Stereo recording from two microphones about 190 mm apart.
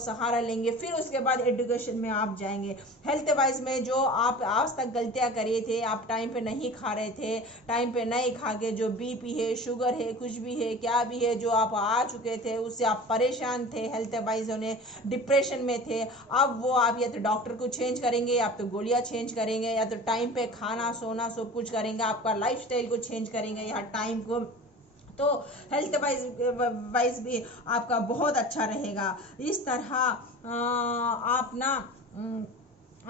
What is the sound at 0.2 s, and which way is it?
A woman's voice, 5° left (ahead or behind).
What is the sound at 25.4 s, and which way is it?
A man's voice, 5° left (ahead or behind).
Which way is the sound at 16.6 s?
Centre (ahead or behind).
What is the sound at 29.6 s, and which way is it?
A man's voice, 10° left (ahead or behind).